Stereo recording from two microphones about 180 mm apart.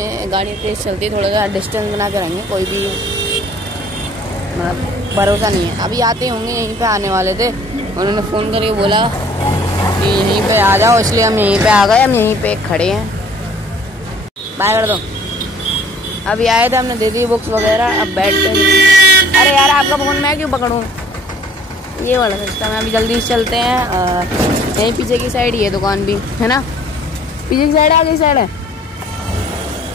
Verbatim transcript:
गाड़ी तेज चलती है, थोड़ा सा डिस्टेंस बना के रहेंगे, कोई भी मतलब भरोसा नहीं है। अभी आते होंगे, यहीं पे आने वाले थे, उन्होंने फ़ोन करके बोला कि यहीं पे आ जाओ, इसलिए हम यहीं पे आ गए। हम यहीं पे खड़े हैं। बाय कर दो। अभी आए थे, हमने दे दी बुक्स वगैरह, अब बैठते हैं। अरे यार आपका फ़ोन मैं क्यों पकड़ूँ, ये वाला सिस्टम है। अभी जल्दी से चलते हैं। यहीं पीछे की साइड ये दुकान भी है ना, पीछे की साइड है, आगे की साइड है।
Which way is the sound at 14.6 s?
15° right (ahead or behind).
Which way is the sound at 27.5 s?
50° left (ahead or behind).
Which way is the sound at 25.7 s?
20° left (ahead or behind).